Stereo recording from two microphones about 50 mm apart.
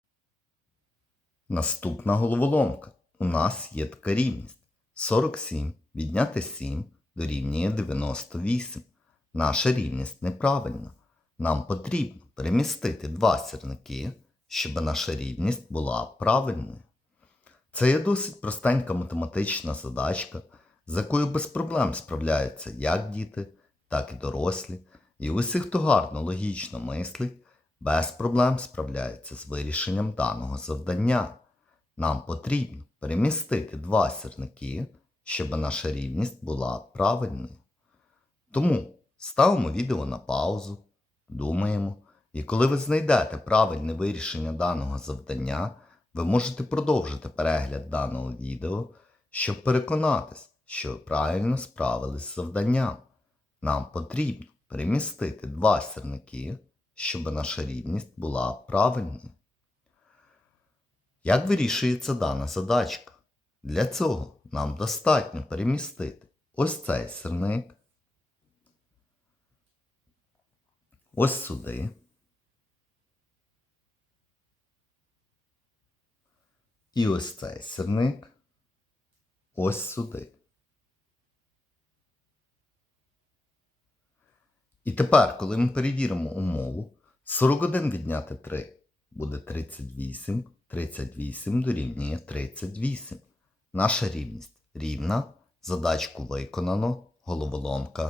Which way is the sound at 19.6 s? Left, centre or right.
Left.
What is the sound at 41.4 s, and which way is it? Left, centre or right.
Speech, left.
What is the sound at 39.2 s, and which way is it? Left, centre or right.
Speech, centre.